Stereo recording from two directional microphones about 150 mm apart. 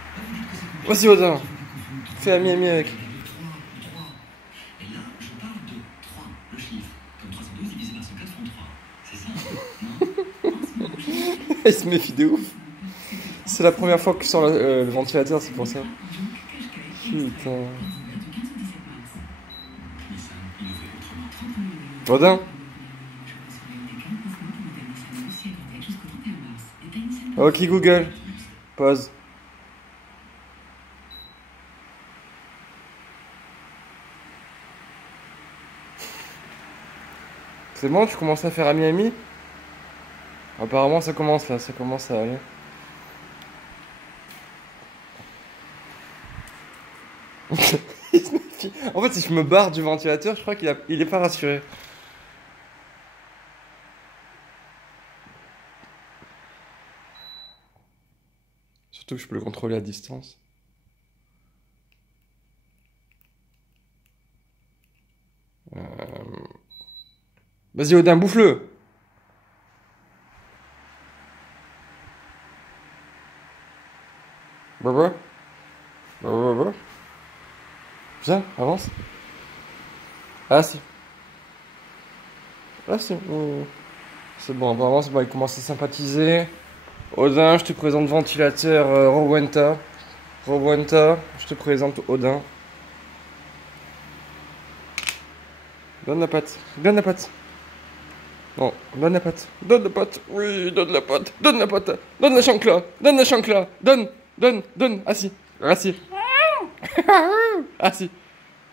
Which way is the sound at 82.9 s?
15° right (ahead or behind).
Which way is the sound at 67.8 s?
10° right (ahead or behind).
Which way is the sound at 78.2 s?
20° right (ahead or behind).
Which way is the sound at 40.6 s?
10° right (ahead or behind).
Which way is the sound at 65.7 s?
10° right (ahead or behind).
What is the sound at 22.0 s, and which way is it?
Speech, 20° right (ahead or behind).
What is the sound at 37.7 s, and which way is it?
Speech, 15° right (ahead or behind).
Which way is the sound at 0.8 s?
15° right (ahead or behind).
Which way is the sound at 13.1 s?
20° right (ahead or behind).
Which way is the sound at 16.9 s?
20° right (ahead or behind).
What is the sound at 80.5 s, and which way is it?
Speech, 15° right (ahead or behind).